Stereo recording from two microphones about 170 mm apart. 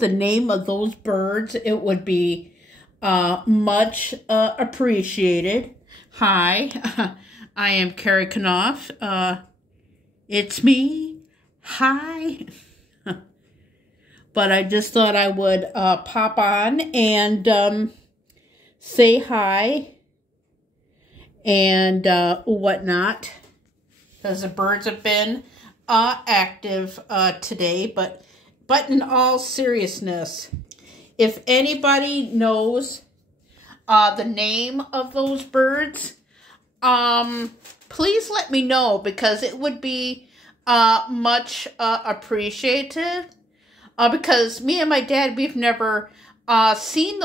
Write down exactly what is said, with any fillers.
the name of those birds, it would be uh, much uh, appreciated. Hi, I am Carrie Knopf. Uh, it's me. Hi. But I just thought I would uh, pop on and um, say hi and uh, whatnot, because the birds have been uh, active uh, today. But, but in all seriousness, if anybody knows uh, the name of those birds, um, please let me know, because it would be uh, much uh, appreciated. Uh, because me and my dad, we've never uh, seen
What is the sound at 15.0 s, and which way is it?
Speech, 50° left (ahead or behind).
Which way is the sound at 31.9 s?
10° right (ahead or behind).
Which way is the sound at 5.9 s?
20° right (ahead or behind).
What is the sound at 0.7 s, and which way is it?
Speech, 50° left (ahead or behind).